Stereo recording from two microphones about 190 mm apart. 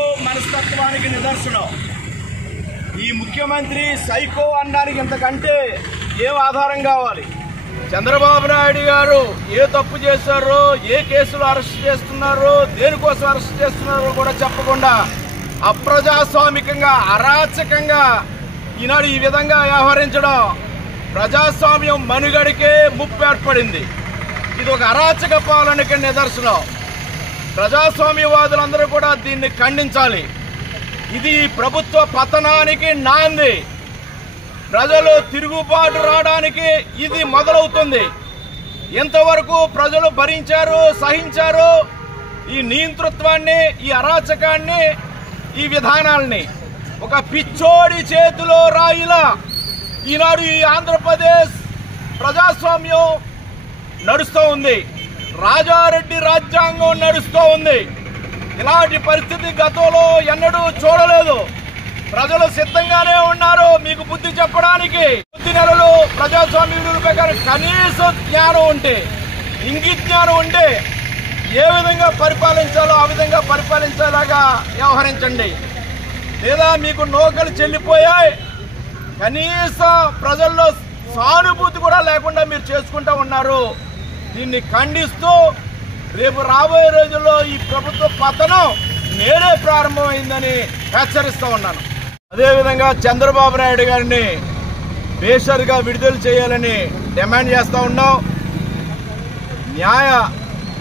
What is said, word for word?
మనస్తత్వానికి నిదర్శనం. ఈ ముఖ్యమంత్రి సైకో అనడానికి ఇంతకంటే ఏం ఆధారం కావాలి? చంద్రబాబు నాయుడు గారు ఏ తప్పు చేశారో, ఏ కేసులు అరెస్ట్ చేస్తున్నారో, దేనికోసం అరెస్ట్ చేస్తున్నారో కూడా చెప్పకుండా అప్రజాస్వామికంగా, అరాచకంగా ఈనాడు ఈ విధంగా వ్యవహరించడం ప్రజాస్వామ్యం మనుగడికే ముప్పు ఏర్పడింది. ఇది ఒక అరాచక పాలనకి నిదర్శనం. ప్రజాస్వామ్యవాదులందరూ కూడా దీన్ని ఖండించాలి. ఇది ప్రభుత్వ పతనానికి నాంది. ప్రజలు తిరుగుబాటు రావడానికి ఇది మొదలవుతుంది. ఎంతవరకు ప్రజలు భరించారు, సహించారు ఈ నియంతృత్వాన్ని, ఈ అరాచకాన్ని, ఈ విధానాల్ని. ఒక పిచ్చోడి చేతిలో రాయిలా ఈనాడు ఈ ఆంధ్రప్రదేశ్ ప్రజాస్వామ్యం నడుస్తూ ఉంది. రాజారెడ్డి రాజ్యాంగం నడుస్తూ ఉంది. ఇలాంటి పరిస్థితి గతంలో ఎన్నడూ చూడలేదు. ప్రజలు సిద్ధంగానే ఉన్నారు మీకు బుద్ధి చెప్పడానికి. కొద్ది నెలలు ప్రజాస్వామ్య విలువల ప్రకారం కనీస జ్ఞానం ఉంటే, ఇంగి జ్ఞానం ఉంటే ఏ విధంగా పరిపాలించాలో ఆ విధంగా పరిపాలించేలాగా వ్యవహరించండి. లేదా మీకు నోకలు చెల్లిపోయాయి, కనీస ప్రజల్లో సానుభూతి కూడా లేకుండా మీరు చేసుకుంటూ ఉన్నారు. దీన్ని ఖండిస్తూ రేపు రాబోయే రోజుల్లో ఈ ప్రభుత్వ పతనం నేడే ప్రారంభమైందని హెచ్చరిస్తూ ఉన్నాను. అదేవిధంగా చంద్రబాబు నాయుడు గారిని బేషరతుగా విడుదల చేయాలని డిమాండ్ చేస్తూ ఉన్నాం. న్యాయ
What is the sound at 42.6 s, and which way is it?
A man's voice, 30° left (ahead or behind).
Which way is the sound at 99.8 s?
Centre (ahead or behind).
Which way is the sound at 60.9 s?
25° left (ahead or behind).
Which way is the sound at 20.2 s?
25° left (ahead or behind).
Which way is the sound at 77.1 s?
25° left (ahead or behind).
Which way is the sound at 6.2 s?
Centre (ahead or behind).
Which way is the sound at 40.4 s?
30° left (ahead or behind).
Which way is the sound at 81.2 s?
20° left (ahead or behind).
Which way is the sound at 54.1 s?
25° left (ahead or behind).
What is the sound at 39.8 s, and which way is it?
A man's voice, 30° left (ahead or behind).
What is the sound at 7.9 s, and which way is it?
Speech, 25° left (ahead or behind).